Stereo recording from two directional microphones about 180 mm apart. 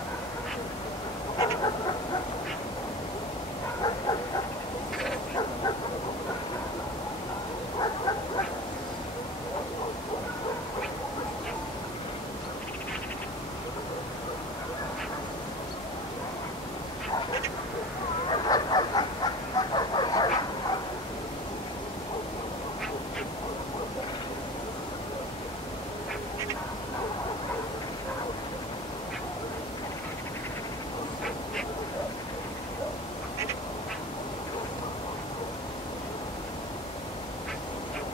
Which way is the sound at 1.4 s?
25° left (ahead or behind).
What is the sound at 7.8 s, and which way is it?
Bow-wow, 25° left (ahead or behind).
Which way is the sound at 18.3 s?
25° left (ahead or behind).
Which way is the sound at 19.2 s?
25° left (ahead or behind).